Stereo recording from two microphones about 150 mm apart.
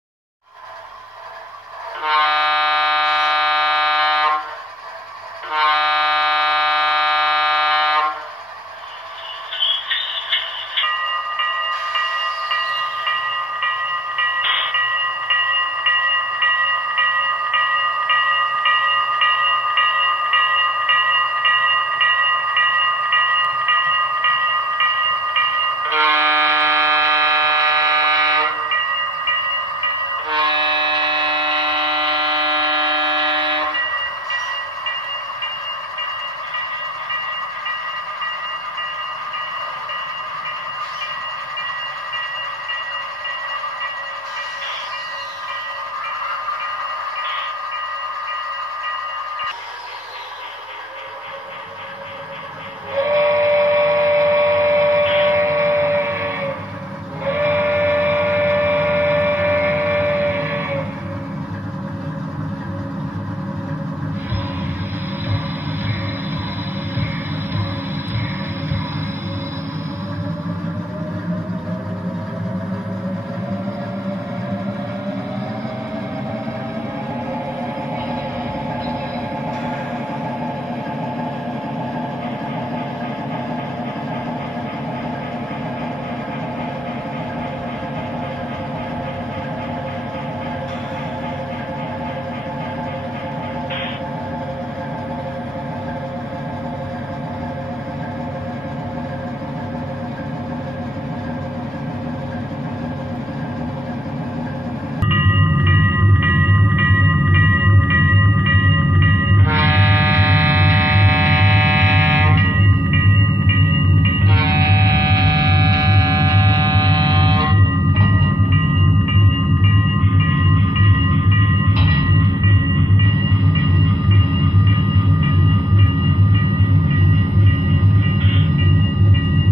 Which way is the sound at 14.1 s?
5° right (ahead or behind).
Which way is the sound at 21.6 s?
10° right (ahead or behind).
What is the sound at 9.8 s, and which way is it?
Music, centre (ahead or behind).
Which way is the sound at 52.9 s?
20° right (ahead or behind).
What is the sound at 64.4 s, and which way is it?
Music, 15° right (ahead or behind).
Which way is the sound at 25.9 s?
15° right (ahead or behind).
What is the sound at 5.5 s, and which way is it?
Buzzer, centre (ahead or behind).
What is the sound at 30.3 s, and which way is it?
Buzzer, 30° right (ahead or behind).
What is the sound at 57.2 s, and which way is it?
Train, 15° right (ahead or behind).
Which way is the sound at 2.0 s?
Centre (ahead or behind).